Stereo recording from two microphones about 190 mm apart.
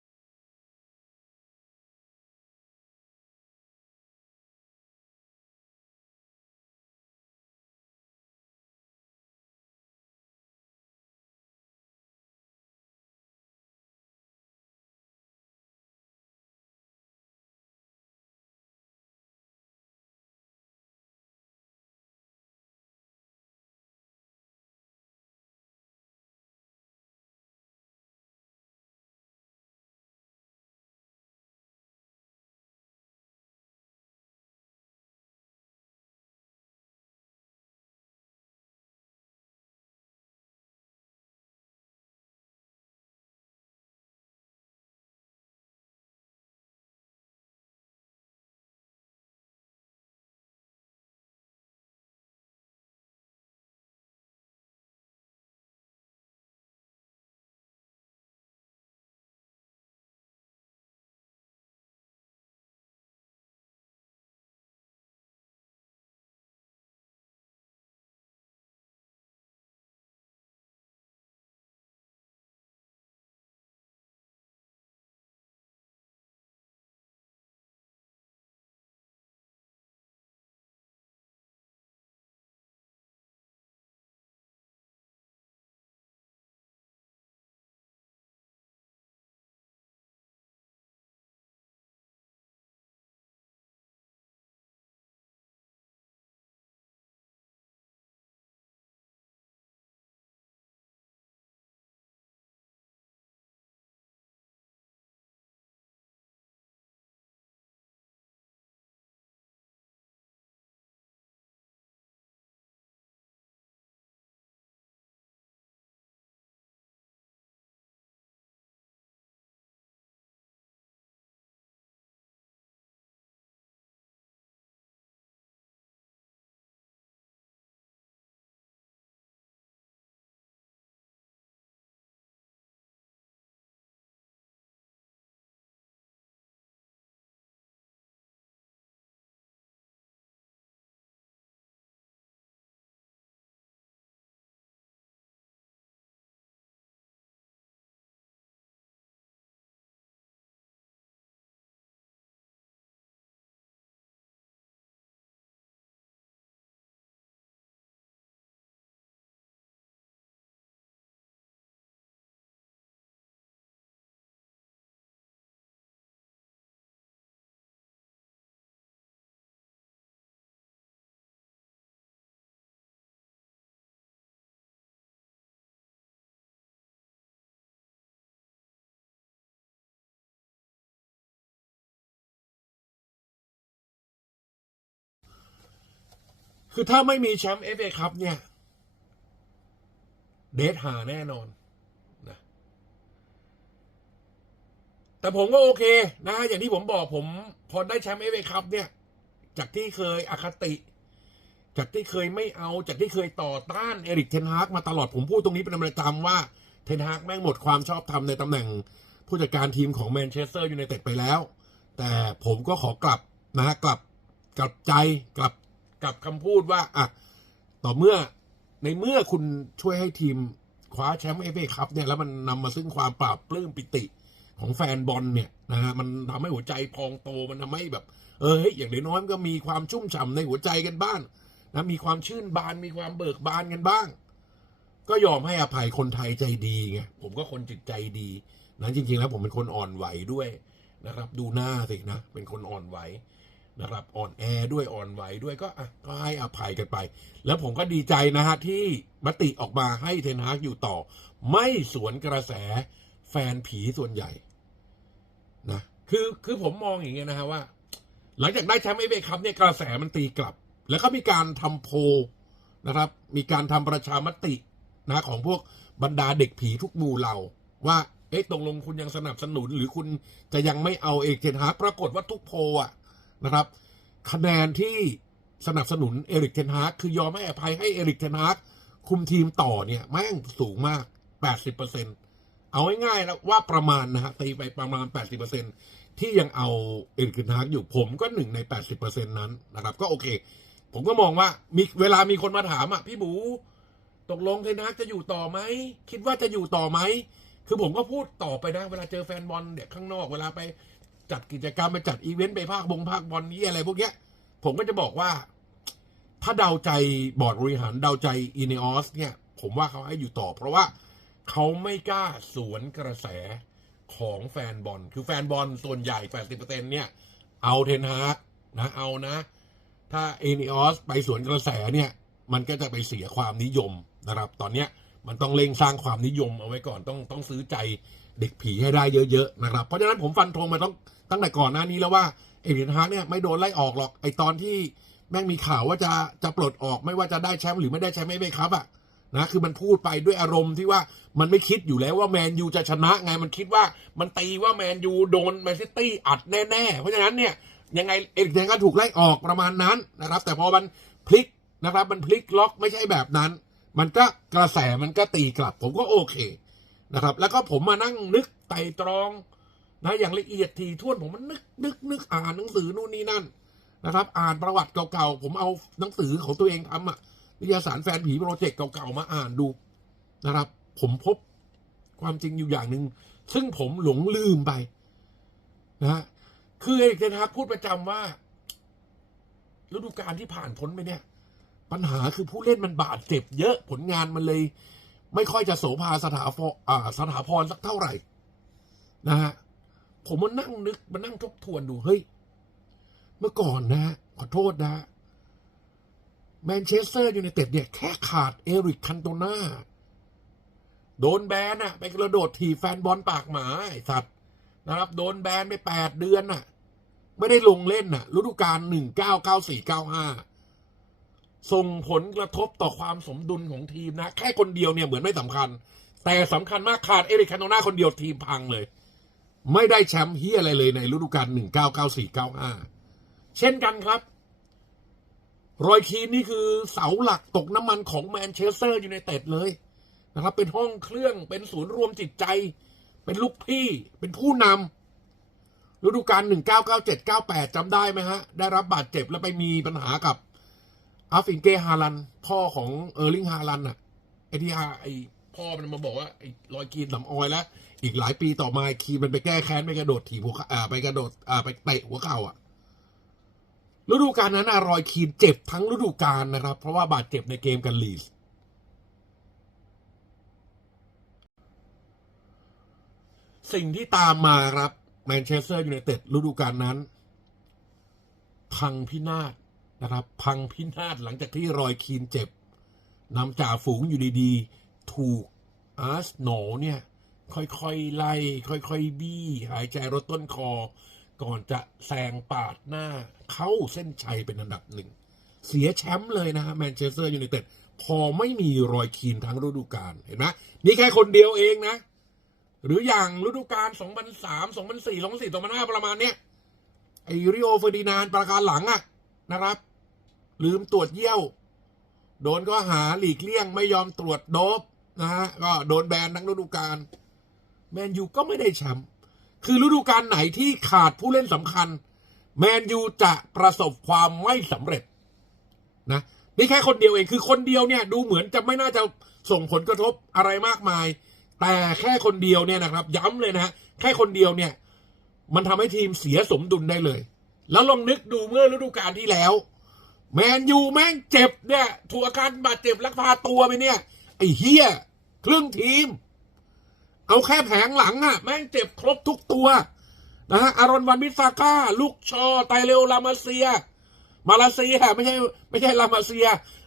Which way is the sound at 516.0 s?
15° right (ahead or behind).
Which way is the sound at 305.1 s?
15° right (ahead or behind).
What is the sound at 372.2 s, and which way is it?
Speech, 15° right (ahead or behind).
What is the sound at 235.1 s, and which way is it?
Speech, 10° right (ahead or behind).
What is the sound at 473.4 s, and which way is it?
Speech, 15° right (ahead or behind).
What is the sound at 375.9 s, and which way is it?
Speech, 15° right (ahead or behind).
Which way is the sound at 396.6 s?
15° right (ahead or behind).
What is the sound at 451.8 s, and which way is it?
Speech, 20° right (ahead or behind).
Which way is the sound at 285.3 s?
15° right (ahead or behind).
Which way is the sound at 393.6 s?
15° right (ahead or behind).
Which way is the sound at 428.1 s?
10° right (ahead or behind).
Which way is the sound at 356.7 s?
20° right (ahead or behind).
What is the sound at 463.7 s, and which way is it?
Speech, 10° right (ahead or behind).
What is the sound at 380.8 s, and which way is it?
Speech, 15° right (ahead or behind).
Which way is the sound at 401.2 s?
15° right (ahead or behind).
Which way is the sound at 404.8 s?
10° right (ahead or behind).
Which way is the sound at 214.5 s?
15° right (ahead or behind).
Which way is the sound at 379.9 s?
10° right (ahead or behind).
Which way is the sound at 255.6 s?
15° right (ahead or behind).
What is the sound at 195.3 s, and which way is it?
Speech, 10° right (ahead or behind).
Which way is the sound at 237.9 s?
10° right (ahead or behind).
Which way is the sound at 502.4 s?
15° right (ahead or behind).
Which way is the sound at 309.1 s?
15° right (ahead or behind).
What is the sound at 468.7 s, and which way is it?
Speech, 15° right (ahead or behind).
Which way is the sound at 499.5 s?
15° right (ahead or behind).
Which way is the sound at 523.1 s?
10° right (ahead or behind).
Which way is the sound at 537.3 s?
15° right (ahead or behind).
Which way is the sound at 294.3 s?
10° right (ahead or behind).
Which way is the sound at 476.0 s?
15° right (ahead or behind).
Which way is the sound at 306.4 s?
10° right (ahead or behind).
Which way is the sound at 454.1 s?
15° right (ahead or behind).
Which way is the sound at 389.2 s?
15° right (ahead or behind).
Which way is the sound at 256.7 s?
10° right (ahead or behind).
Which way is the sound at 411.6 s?
15° right (ahead or behind).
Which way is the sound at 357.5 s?
15° right (ahead or behind).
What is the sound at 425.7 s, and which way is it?
A man's voice, 15° right (ahead or behind).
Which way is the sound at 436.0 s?
15° right (ahead or behind).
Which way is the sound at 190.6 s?
10° right (ahead or behind).